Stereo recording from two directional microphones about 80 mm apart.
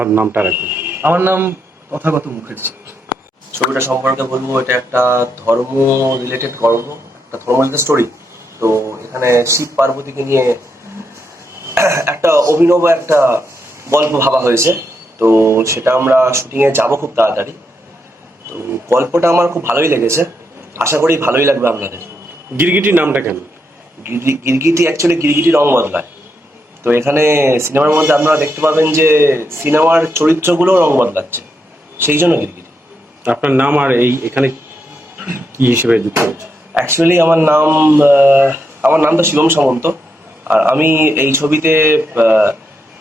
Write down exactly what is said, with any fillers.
নামটা রাখুন। আমার নাম তথাগত মুখার্জি। ছবিটা সম্পর্কে বলবো, এটা একটা ধর্ম রিলেটেড গল্প, একটা ধর্ম রিলেটেড স্টোরি। তো এখানে শিব পার্বতীকে নিয়ে একটা অভিনব একটা গল্প ভাবা হয়েছে। তো সেটা আমরা শুটিংয়ে যাবো খুব তাড়াতাড়ি। তো গল্পটা আমার খুব ভালোই লেগেছে, আশা করি ভালোই লাগবে আপনাদের। গিরগিটির নামটা কেন? গিরগিটি অ্যাকচুয়ালি গিরগিটি রং বদলায়। তো এখানে সিনেমার মধ্যে আপনারা দেখতে পাবেন যে সিনেমার চরিত্রগুলো রং বদলাচ্ছে, সেই জন্য গিরগিটি। আপনার নাম আর এই এখানে কি হিসেবে যুক্ত হচ্ছে? অ্যাকচুয়ালি আমার নাম আমার নাম তো শিবম সামন্ত, আর আমি এই ছবিতে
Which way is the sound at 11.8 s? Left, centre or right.
Right.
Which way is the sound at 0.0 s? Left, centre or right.
Right.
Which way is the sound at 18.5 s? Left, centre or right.
Right.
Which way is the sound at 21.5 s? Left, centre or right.
Right.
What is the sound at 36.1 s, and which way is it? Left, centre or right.
Speech, right.